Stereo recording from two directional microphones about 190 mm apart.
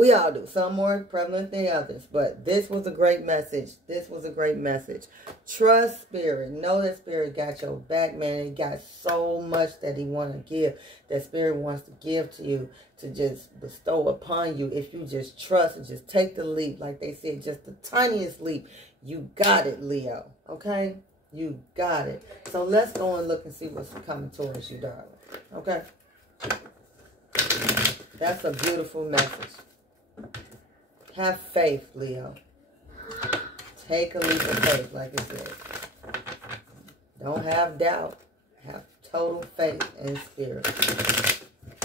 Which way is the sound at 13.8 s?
25° right (ahead or behind).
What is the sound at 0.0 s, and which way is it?
Speech, 35° right (ahead or behind).